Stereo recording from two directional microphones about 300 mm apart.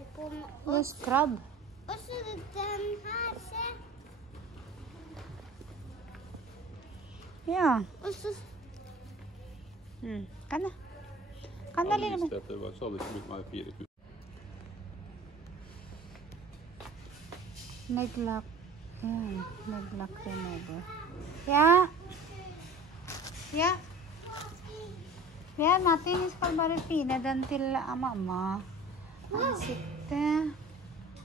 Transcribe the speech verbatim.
Yung scrub. Och så den här, se. Ja. Och så... Mm. Kan na. Kan na lille. Det var så litt mye mer fire tusen. Nag-lock. Yan. Nag-lock remover. Ja. Ja. Ja, nothing is for very fine until uh, mamma. I'll sit there.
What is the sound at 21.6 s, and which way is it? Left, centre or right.
Speech, centre.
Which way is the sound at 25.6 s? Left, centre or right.
Centre.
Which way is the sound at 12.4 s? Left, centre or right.
Left.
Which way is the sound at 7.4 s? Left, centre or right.
Centre.